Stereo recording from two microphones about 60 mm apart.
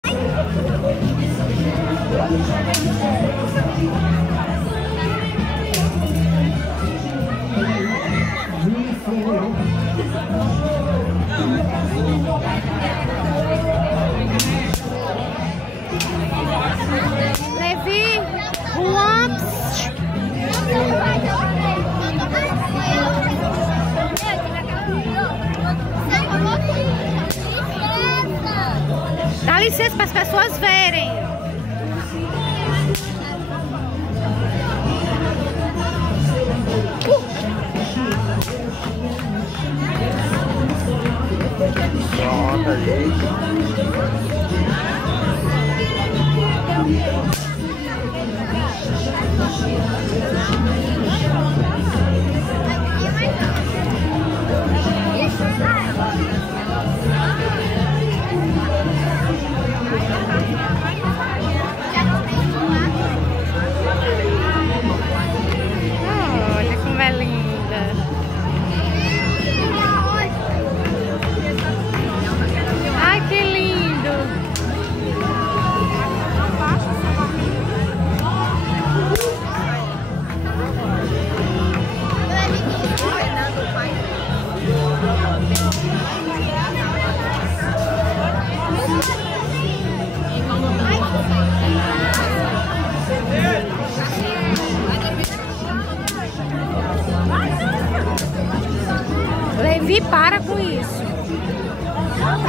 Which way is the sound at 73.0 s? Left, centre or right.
Centre.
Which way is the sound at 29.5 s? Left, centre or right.
Left.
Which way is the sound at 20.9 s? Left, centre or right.
Centre.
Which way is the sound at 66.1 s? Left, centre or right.
Centre.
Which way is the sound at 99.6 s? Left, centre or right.
Left.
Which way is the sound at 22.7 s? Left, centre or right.
Centre.